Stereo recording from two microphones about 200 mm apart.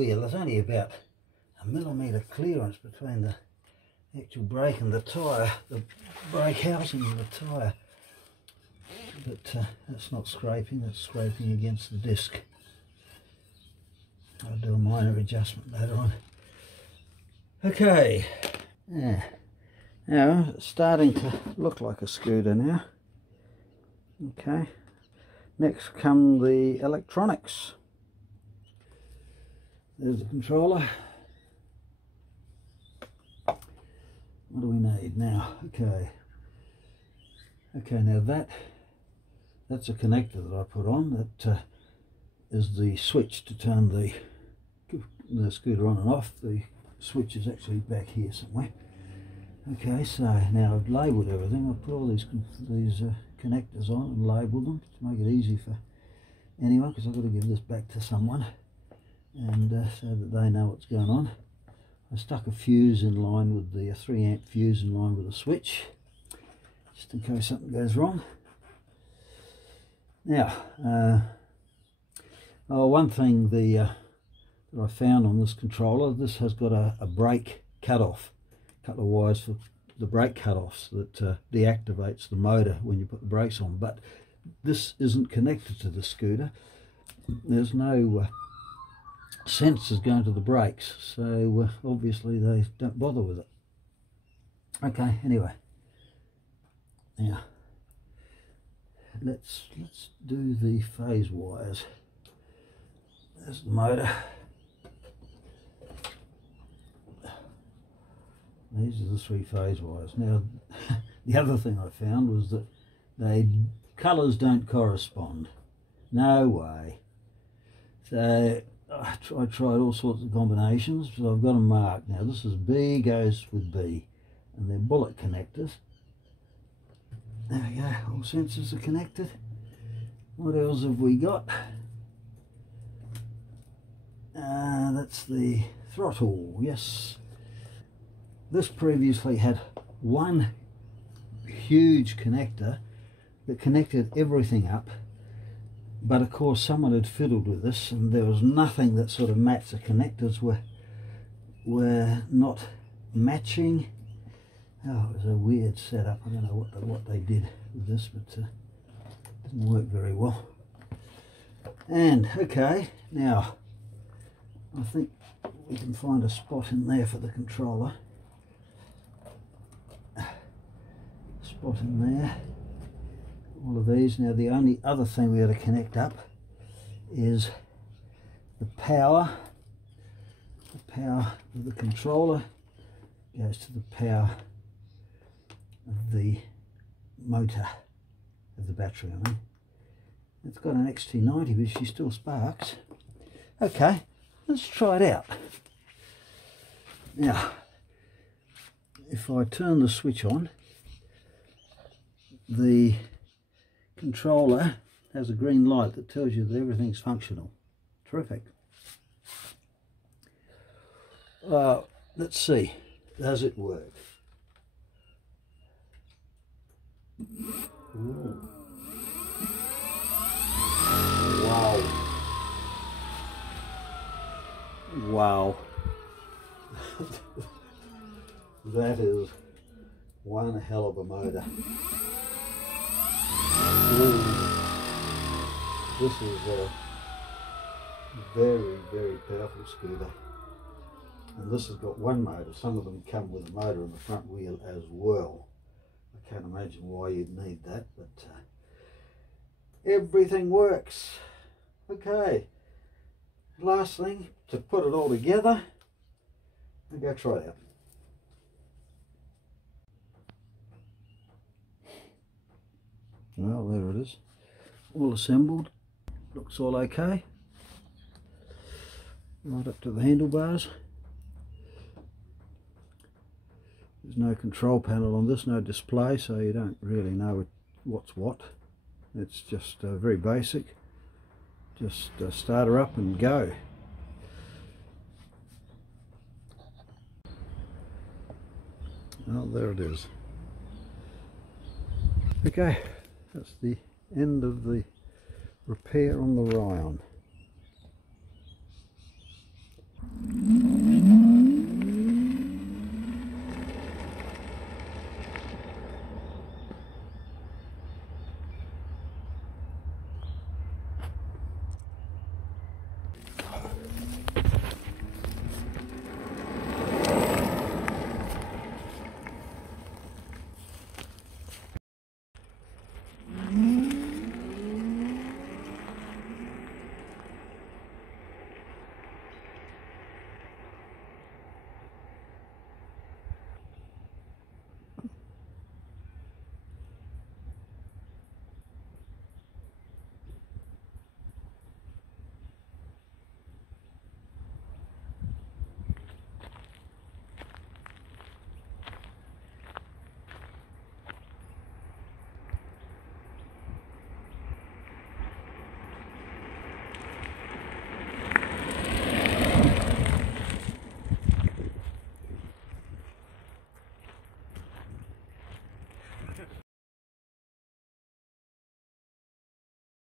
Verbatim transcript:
Yeah, there's only about a millimetre clearance between the actual brake and the tyre, the brake housing and the tyre. But uh, that's not scraping, that's scraping against the disc. I'll do a minor adjustment later on. Okay, yeah. Now it's starting to look like a scooter now. Okay, next come the electronics. There's the controller. What do we need now? Okay. Okay, now that that's a connector that I put on. That uh, is the switch to turn the the scooter on and off. The switch is actually back here somewhere. Okay, so now I've labelled everything. I've put all these these uh, connectors on and labelled them to make it easy for anyone, because I've got to give this back to someone, and uh, so that they know what's going on. I stuck a fuse in line with the a three amp fuse in line with the switch, just in case something goes wrong. Now, uh, oh, one thing the uh, that I found on this controller, this has got a, a brake cutoff, a couple of wires for the brake cutoffs that uh, deactivates the motor when you put the brakes on. But this isn't connected to the scooter. There's no uh, sensors going to the brakes, so uh, obviously they don't bother with it. Okay, anyway, now let's let's do the phase wires. There's the motor. These are the three phase wires. Now the other thing I found was that they colours don't correspond. No way. So I tried all sorts of combinations, so I've got them marked. Now this is B goes with B, and they're bullet connectors. There we go, all sensors are connected. What else have we got? Uh, that's the throttle, yes. This previously had one huge connector that connected everything up, but of course someone had fiddled with this, and there was nothing that sort of matched. The connectors were were not matching. Oh, it was a weird setup. I don't know what the, what they did with this, but uh, it didn't work very well. And okay, now I think we can find a spot in there for the controller. Spot in there. All of these. Now the only other thing we got to connect up is the power. The power of the controller goes to the power of the motor, of the battery, I mean. It's got an X T ninety, but she still sparks. Okay, let's try it out. Now, if I turn the switch on, the controller has a green light that tells you that everything's functional. Terrific. Uh, let's see, does it work? Ooh. Wow. Wow. That is one hell of a motor. Ooh. This is a very, very powerful scooter. And this has got one motor. Some of them come with a motor in the front wheel as well. I can't imagine why you'd need that, but uh, everything works. Okay, last thing, to put it all together, I'll go try it out. Well, there it is, all assembled, looks all okay. Right up to the handlebars. There's no control panel on this, no display, so you don't really know what's what. It's just uh, very basic. Just uh, start her up and go. Oh, there it is. Okay, that's the end of the repair on the Ryon.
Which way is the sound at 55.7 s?
35° left (ahead or behind).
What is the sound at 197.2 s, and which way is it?
Speech, 5° left (ahead or behind).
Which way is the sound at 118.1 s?
30° left (ahead or behind).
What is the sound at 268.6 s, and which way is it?
Speech, 10° left (ahead or behind).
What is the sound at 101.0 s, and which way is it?
Speech, 35° left (ahead or behind).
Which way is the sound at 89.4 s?
30° left (ahead or behind).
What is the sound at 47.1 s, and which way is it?
Speech, 20° left (ahead or behind).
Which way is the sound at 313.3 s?
5° right (ahead or behind).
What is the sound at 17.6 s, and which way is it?
Speech, 40° left (ahead or behind).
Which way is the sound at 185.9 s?
25° left (ahead or behind).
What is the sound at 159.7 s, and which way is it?
Speech, 15° left (ahead or behind).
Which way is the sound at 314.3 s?
10° left (ahead or behind).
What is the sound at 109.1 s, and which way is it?
Speech, 30° left (ahead or behind).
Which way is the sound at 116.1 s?
35° left (ahead or behind).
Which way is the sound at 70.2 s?
15° left (ahead or behind).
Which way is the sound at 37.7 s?
30° left (ahead or behind).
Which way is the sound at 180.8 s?
20° left (ahead or behind).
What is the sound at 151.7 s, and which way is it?
Speech, 15° left (ahead or behind).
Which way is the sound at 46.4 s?
30° left (ahead or behind).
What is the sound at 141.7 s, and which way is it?
Speech, 30° left (ahead or behind).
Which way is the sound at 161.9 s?
20° left (ahead or behind).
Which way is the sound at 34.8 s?
35° left (ahead or behind).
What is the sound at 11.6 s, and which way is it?
Speech, 35° left (ahead or behind).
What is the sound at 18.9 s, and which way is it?
Speech, 5° left (ahead or behind).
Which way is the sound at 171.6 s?
25° left (ahead or behind).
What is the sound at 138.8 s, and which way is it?
Speech, 20° left (ahead or behind).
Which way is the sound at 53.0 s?
35° left (ahead or behind).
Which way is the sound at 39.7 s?
30° left (ahead or behind).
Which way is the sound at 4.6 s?
25° left (ahead or behind).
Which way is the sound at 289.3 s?
5° left (ahead or behind).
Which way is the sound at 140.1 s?
35° left (ahead or behind).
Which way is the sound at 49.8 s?
25° left (ahead or behind).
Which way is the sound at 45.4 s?
30° left (ahead or behind).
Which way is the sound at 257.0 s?
25° left (ahead or behind).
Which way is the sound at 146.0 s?
30° left (ahead or behind).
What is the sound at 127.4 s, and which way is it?
Speech, 10° left (ahead or behind).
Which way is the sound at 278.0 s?
10° left (ahead or behind).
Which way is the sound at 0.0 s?
25° left (ahead or behind).